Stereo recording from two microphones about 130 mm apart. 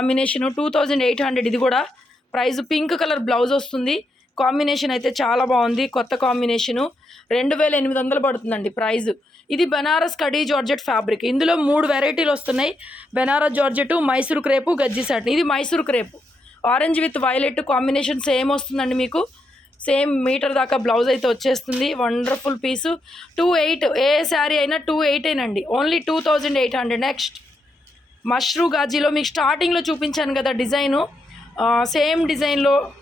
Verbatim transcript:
Combination two thousand eight hundred ఇది కూడా price. Pink colour blouse వస్తుంది. కాంబినేషన్ అయితే చాలా బాగుంది, కొత్త కాంబినేషను. రెండు వేల ఎనిమిది వందలు పడుతుందండి ప్రైజ్. ఇది బనారస్ కడీ జార్జెట్ ఫ్యాబ్రిక్. ఇందులో మూడు వెరైటీలు వస్తున్నాయి. బనారస్ జార్జెట్, మైసూర్ క్రేపు, గజ్జి సాటిన్. ఇది Mysore crepe. Orange with violet combination same వస్తుందండి మీకు. సేమ్ మీటర్ దాకా బ్లౌజ్ అయితే వచ్చేస్తుంది. వండర్ఫుల్ పీసు. టూ ఎయిట్ ఏ శారీ అయినా two eight అయినండి. Only two thousand eight hundred. Next mashru గాజీలో మీకు స్టార్టింగ్లో చూపించాను కదా డిజైను, సేమ్ డిజైన్లో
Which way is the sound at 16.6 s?
10° left (ahead or behind).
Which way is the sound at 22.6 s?
5° left (ahead or behind).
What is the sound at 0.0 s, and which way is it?
Speech, 10° left (ahead or behind).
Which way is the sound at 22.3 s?
15° left (ahead or behind).